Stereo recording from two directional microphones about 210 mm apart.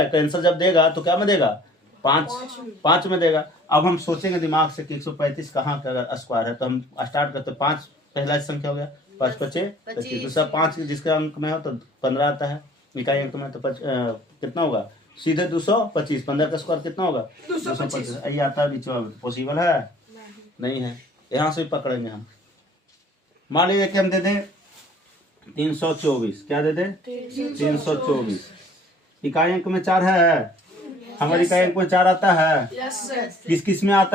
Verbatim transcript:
Answer जब देगा तो क्या में देगा, पाँच पाँच में देगा। अब हम सोचेंगे दिमाग से कि एक सौ पैंतीस कहाँ का स्क्वायर है, तो हम स्टार्ट करते पाँच, पहला संख्या हो गया, पाँच पचे पच्चीस, दूसरा पाँच जिसके अंक में हो तो पंद्रह आता है, इकाई अंक में तो पच, आ, कितना होगा सीधे दो सौ पच्चीस, पंद्रह का स्क्वायर कितना होगा दो सौ पच्चीस। ये आता है बीच में, पॉसिबल है नहीं, नहीं है, यहाँ से भी पकड़ेंगे हम। मान लीजिए कि हम दे दें तीन सौ चौबीस, क्या दे दें तीन सौ चौबीस, इकाई अंक में चार है, हमारी इकाई अंक में चार आता है, किस किस में आता है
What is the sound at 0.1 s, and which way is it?
A man's voice, 20° left (ahead or behind).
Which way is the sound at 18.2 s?
15° left (ahead or behind).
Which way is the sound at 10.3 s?
20° left (ahead or behind).